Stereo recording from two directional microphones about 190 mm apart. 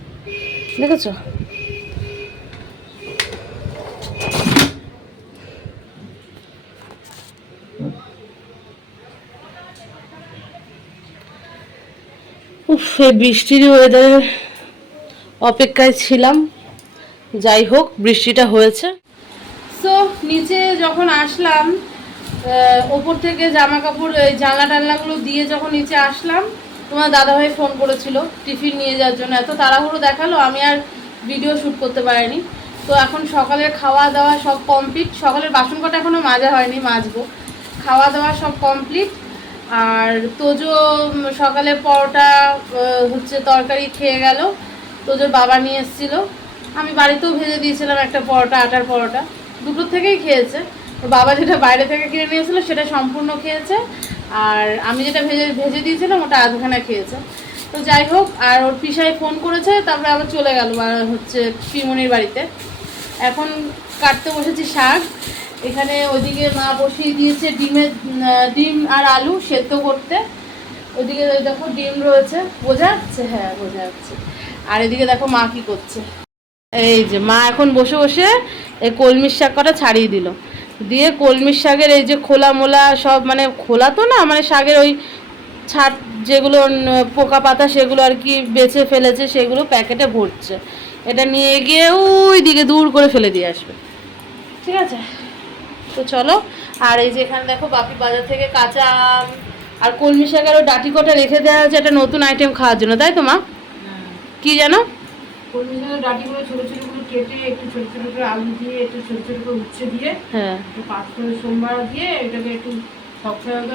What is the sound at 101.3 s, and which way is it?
A woman's voice, 10° right (ahead or behind).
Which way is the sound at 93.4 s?
10° left (ahead or behind).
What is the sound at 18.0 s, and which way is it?
Speech, 5° left (ahead or behind).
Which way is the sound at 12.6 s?
40° left (ahead or behind).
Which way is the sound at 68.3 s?
15° right (ahead or behind).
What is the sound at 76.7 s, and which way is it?
A woman's voice, 15° right (ahead or behind).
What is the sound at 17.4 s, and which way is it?
A woman's voice, 20° left (ahead or behind).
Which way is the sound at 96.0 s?
Centre (ahead or behind).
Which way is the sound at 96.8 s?
15° right (ahead or behind).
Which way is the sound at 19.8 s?
5° left (ahead or behind).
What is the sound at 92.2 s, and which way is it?
Speech, 15° left (ahead or behind).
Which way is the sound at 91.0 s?
15° right (ahead or behind).